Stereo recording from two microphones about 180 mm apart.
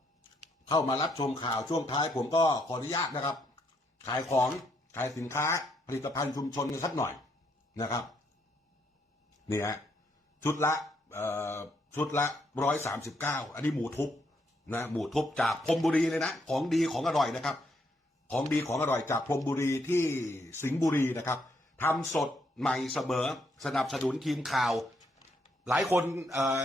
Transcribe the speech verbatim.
เข้ามารับชมข่าวช่วงท้ายผมก็ขออนุญาตนะครับขายของขายสินค้าผลิตภัณฑ์ชุมชนกันสักหน่อยนะครับนี่ฮะชุดละเอ่อชุดละร้อยสามสิบเก้าอันนี้หมูทุบนะหมูทุบจากพรหมบุรีเลยนะของดีของอร่อยนะครับของดีของอร่อยจากพรหมบุรีที่สิงห์บุรีนะครับทำสดใหม่เสมอสนับสนุนทีมข่าวหลายคนเอ่อ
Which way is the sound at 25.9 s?
15° right (ahead or behind).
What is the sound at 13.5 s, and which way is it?
Speech, 15° left (ahead or behind).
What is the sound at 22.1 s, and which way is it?
Speech, centre (ahead or behind).